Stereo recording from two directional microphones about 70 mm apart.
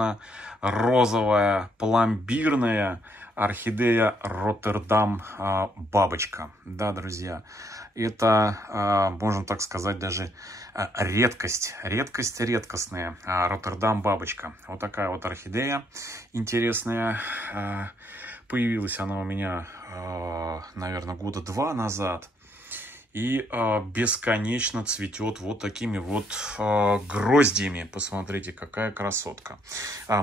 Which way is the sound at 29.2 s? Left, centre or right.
Right.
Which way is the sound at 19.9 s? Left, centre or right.
Right.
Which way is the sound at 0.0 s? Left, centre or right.
Centre.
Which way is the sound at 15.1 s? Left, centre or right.
Right.